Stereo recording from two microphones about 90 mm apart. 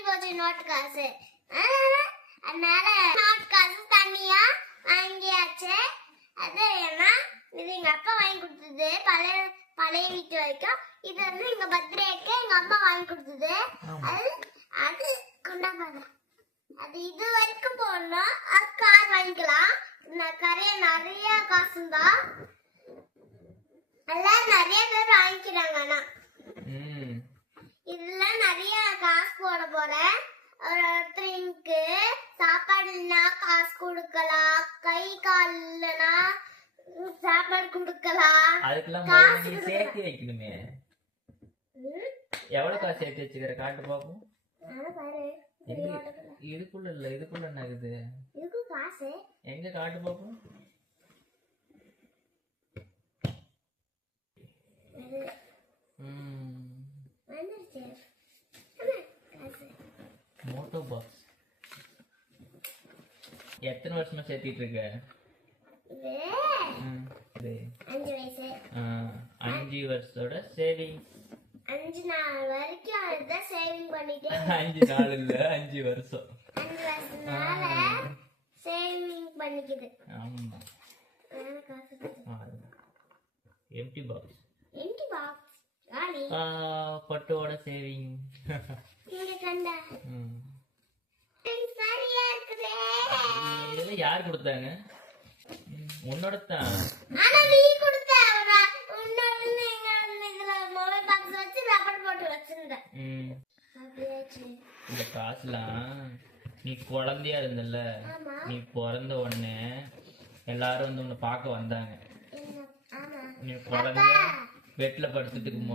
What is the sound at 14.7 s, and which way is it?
A child's voice, 50° right (ahead or behind).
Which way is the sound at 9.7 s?
40° right (ahead or behind).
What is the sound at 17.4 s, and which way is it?
A child's voice, 35° right (ahead or behind).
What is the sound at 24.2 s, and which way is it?
Child singing, 45° right (ahead or behind).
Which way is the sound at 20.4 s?
55° right (ahead or behind).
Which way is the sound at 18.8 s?
50° right (ahead or behind).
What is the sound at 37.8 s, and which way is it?
Child singing, 50° right (ahead or behind).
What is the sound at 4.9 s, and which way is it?
A child's voice, 50° right (ahead or behind).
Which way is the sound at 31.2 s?
45° right (ahead or behind).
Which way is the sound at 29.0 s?
55° right (ahead or behind).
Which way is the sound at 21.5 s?
50° right (ahead or behind).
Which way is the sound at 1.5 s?
35° right (ahead or behind).